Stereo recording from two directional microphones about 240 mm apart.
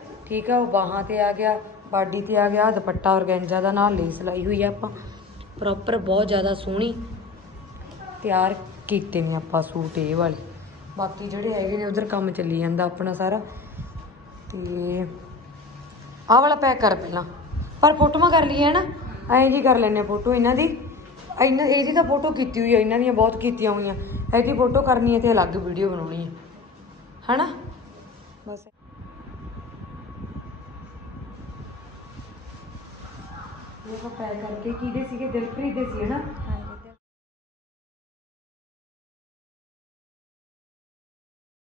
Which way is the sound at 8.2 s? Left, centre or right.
Centre.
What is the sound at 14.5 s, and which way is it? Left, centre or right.
Speech, centre.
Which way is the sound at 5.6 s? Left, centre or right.
Right.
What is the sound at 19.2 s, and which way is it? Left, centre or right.
Speech, centre.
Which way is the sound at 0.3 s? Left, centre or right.
Centre.